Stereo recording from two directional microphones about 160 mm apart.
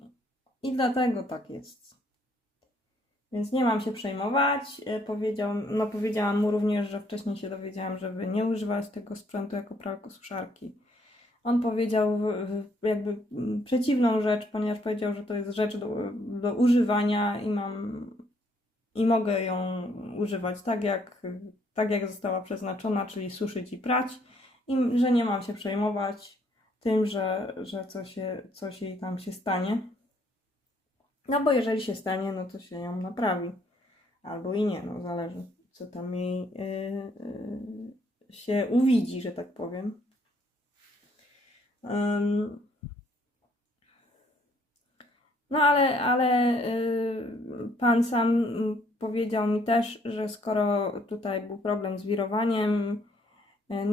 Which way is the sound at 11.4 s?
40° left (ahead or behind).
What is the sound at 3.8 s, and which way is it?
Speech, 35° left (ahead or behind).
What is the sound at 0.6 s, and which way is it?
Speech, 30° left (ahead or behind).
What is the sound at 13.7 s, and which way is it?
Speech, 30° left (ahead or behind).